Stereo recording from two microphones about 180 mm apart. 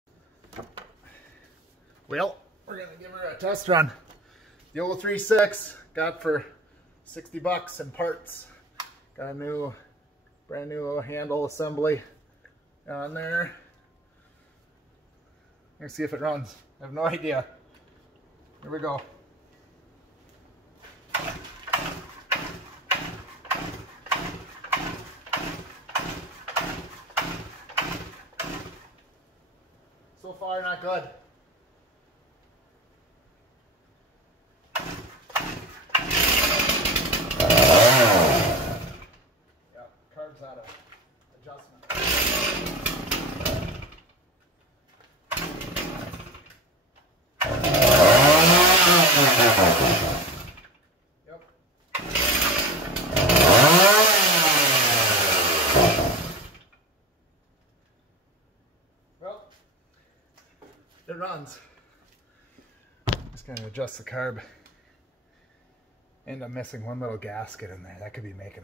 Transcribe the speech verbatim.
Well, we're gonna give her a test run. The old three six got for sixty bucks in parts. Got a new, brand new handle assembly on there. Let's see if it runs. I have no idea. Here we go. So far, not good. Yeah, carb's out of adjustment. Yep. Well, it runs. Just gonna adjust the carb. End up missing one little gasket in there. That could be making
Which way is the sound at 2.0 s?
Centre (ahead or behind).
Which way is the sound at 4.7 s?
5° left (ahead or behind).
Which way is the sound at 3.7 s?
30° right (ahead or behind).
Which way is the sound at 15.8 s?
Centre (ahead or behind).